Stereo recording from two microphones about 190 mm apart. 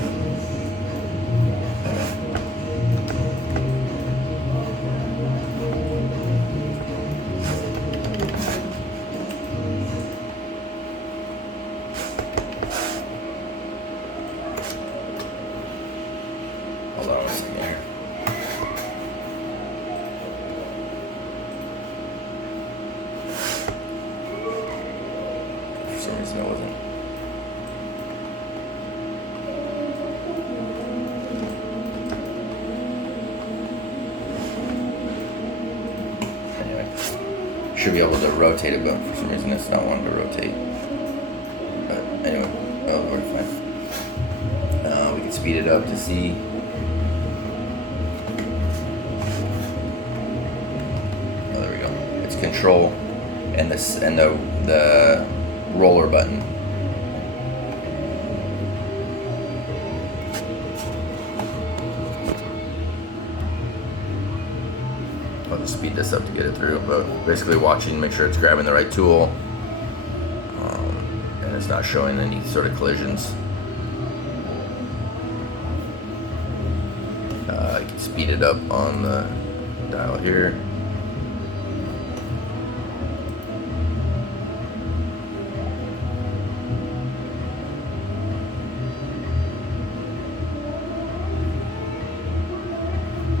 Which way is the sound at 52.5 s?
55° left (ahead or behind).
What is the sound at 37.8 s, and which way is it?
Speech, 50° left (ahead or behind).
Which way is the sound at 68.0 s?
30° left (ahead or behind).